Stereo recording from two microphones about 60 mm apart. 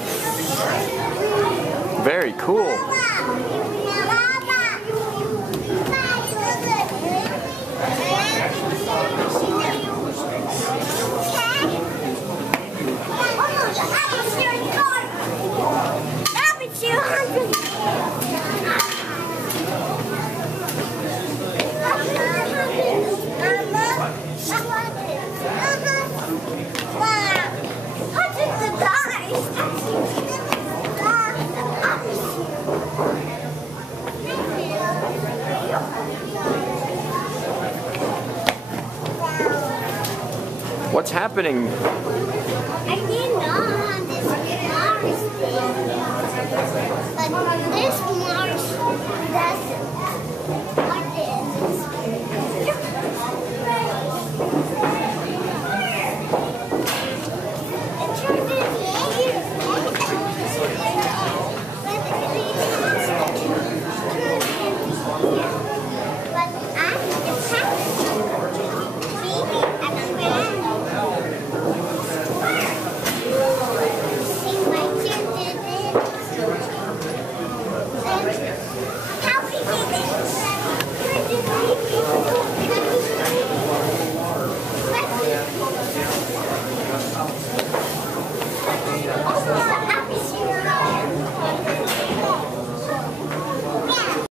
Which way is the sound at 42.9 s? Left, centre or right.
Centre.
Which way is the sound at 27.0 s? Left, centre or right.
Centre.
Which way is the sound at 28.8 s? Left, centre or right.
Centre.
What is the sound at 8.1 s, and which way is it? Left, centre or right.
Children playing, centre.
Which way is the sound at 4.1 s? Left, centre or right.
Left.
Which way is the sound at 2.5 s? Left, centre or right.
Left.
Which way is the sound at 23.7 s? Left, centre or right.
Centre.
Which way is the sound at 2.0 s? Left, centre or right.
Centre.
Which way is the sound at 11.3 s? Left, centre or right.
Centre.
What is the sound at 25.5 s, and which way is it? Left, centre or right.
Children playing, centre.